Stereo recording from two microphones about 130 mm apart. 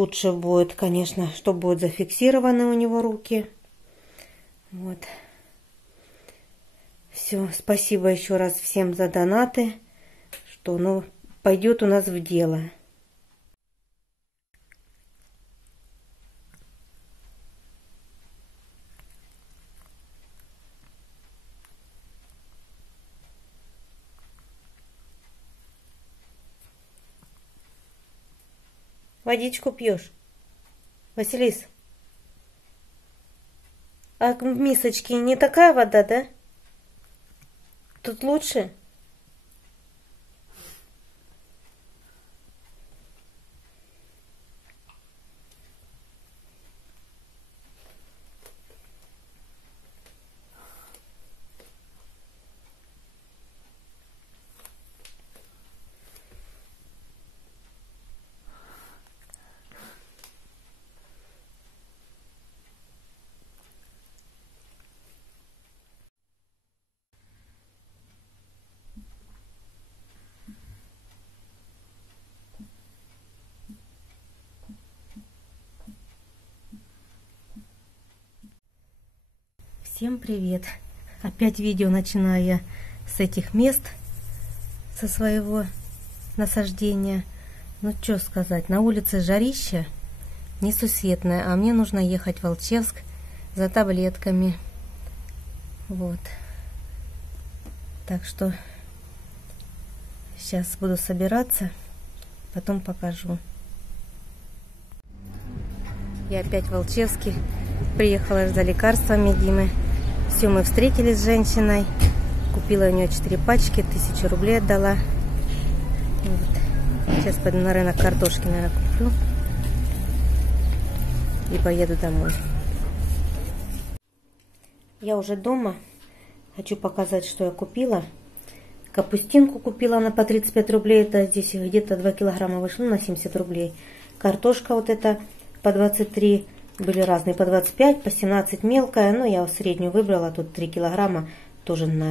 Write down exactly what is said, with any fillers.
Лучше будет, конечно, что будут зафиксированы у него руки. Вот. Все, спасибо еще раз всем за донаты, что ну, пойдет у нас в дело. Водичку пьешь, Василис? А в мисочке не такая вода, да? Тут лучше? Всем привет! Опять видео начинаю я с этих мест, со своего насаждения. Ну что сказать, на улице жарища несусветное, а мне нужно ехать в Волчевск за таблетками. Вот. Так что сейчас буду собираться, потом покажу. Я опять в Волчевске. Приехала за лекарствами Димы. Все, мы встретились с женщиной. Купила у нее четыре пачки, тысячу рублей отдала. Вот. Сейчас пойду на рынок картошки, наверное, куплю. И поеду домой. Я уже дома. Хочу показать, что я купила. Капустинку купила она по тридцать пять рублей. Это здесь где-то два килограмма вышло на семьдесят рублей. Картошка вот эта по двадцать три. Были разные по двадцать пять, по семнадцать мелкая. Но я среднюю выбрала. Тут три килограмма тоже на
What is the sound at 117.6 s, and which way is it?
A woman's voice, 5° right (ahead or behind).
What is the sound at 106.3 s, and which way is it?
A woman's voice, 5° right (ahead or behind).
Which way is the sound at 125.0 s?
Centre (ahead or behind).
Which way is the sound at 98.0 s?
Centre (ahead or behind).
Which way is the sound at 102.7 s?
Centre (ahead or behind).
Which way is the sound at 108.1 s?
Centre (ahead or behind).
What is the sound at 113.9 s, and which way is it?
Speech, 25° right (ahead or behind).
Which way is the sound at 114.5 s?
Centre (ahead or behind).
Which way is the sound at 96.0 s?
Centre (ahead or behind).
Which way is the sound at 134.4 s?
5° left (ahead or behind).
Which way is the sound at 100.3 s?
Centre (ahead or behind).